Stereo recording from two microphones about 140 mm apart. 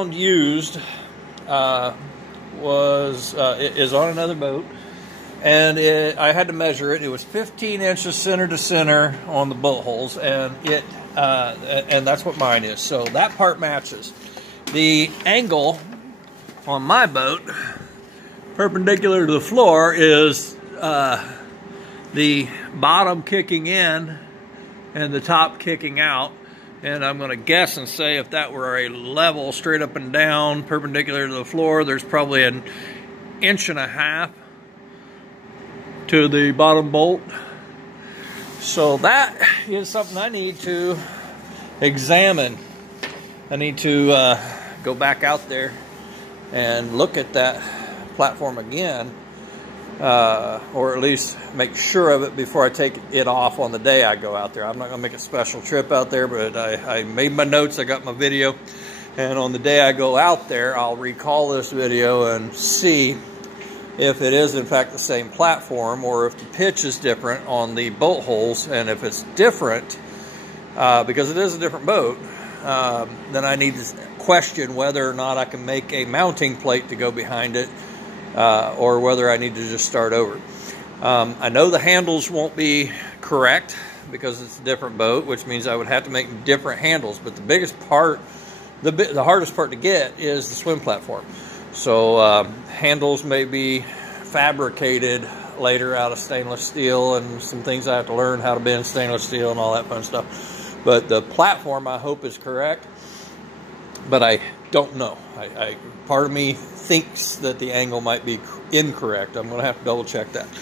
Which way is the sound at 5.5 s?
25° right (ahead or behind).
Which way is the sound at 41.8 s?
55° right (ahead or behind).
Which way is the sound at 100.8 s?
20° right (ahead or behind).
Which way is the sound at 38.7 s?
30° right (ahead or behind).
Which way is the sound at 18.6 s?
5° right (ahead or behind).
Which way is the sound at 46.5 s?
35° right (ahead or behind).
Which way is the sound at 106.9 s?
20° right (ahead or behind).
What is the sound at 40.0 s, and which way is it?
Speech, 45° right (ahead or behind).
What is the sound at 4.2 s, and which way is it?
Speech, centre (ahead or behind).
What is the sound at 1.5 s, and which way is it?
Speech, 35° right (ahead or behind).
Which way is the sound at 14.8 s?
50° right (ahead or behind).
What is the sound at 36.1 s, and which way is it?
Speech, 15° right (ahead or behind).